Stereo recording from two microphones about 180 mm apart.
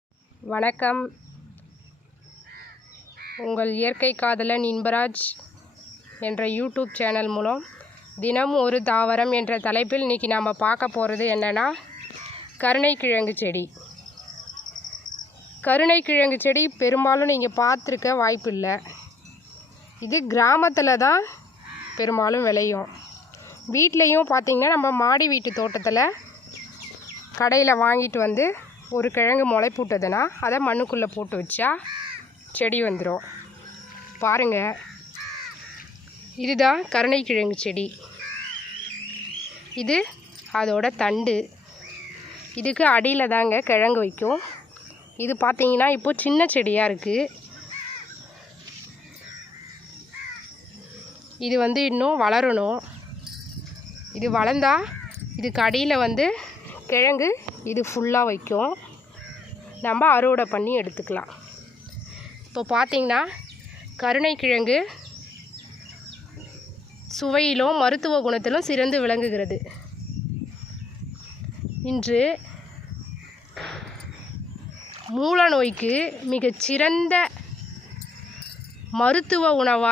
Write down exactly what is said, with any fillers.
வணக்கம், உங்கள் இயற்கை காதலன் இன்பராஜ் என்ற யூடியூப் சேனல் மூலம் தினம் ஒரு தாவரம் என்ற தலைப்பில் இன்றைக்கி நாம் பார்க்க போகிறது என்னென்னா கருணைக்கிழங்கு செடி. கருணைக்கிழங்கு செடி பெரும்பாலும் நீங்கள் பார்த்துருக்க வாய்ப்பு இல்லை. இது கிராமத்தில் தான் பெரும்பாலும் விளையும். வீட்லேயும் பார்த்திங்கன்னா நம்ம மாடி வீட்டு தோட்டத்தில் கடையில் வாங்கிட்டு வந்து ஒரு கிழங்கு முளைப்பூட்டதுன்னா அதை மண்ணுக்குள்ளே போட்டு வச்சா செடி வந்துடும். பாருங்கள், இதுதான் கருணைக்கிழங்கு செடி. இது அதோட தண்டு. இதுக்கு அடியில் தாங்க கிழங்கு வைக்கும். இது பார்த்திங்கன்னா இப்போது சின்ன செடியாக இருக்குது. இது வந்து இன்னும் வளரணும். இது வளர்ந்தா இதுக்கு அடியில் வந்து கிழங்கு இது ஃபுல்லாக வைக்கும். நம்ம அறுவடை பண்ணி எடுத்துக்கலாம். இப்போ பார்த்திங்கன்னா கருணைக்கிழங்கு சுவையிலும் மருத்துவ குணத்திலும் சிறந்து விளங்குகிறது. இன்று மூல நோய்க்கு மிகச்சிறந்த மருத்துவ உணவாக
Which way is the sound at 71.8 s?
5° left (ahead or behind).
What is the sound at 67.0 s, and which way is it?
A woman's voice, centre (ahead or behind).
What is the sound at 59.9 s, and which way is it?
Speech, 10° left (ahead or behind).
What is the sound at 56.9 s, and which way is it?
Speech, 15° left (ahead or behind).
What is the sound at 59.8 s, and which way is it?
Speech, 10° left (ahead or behind).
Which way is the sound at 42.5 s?
5° left (ahead or behind).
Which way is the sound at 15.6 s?
10° left (ahead or behind).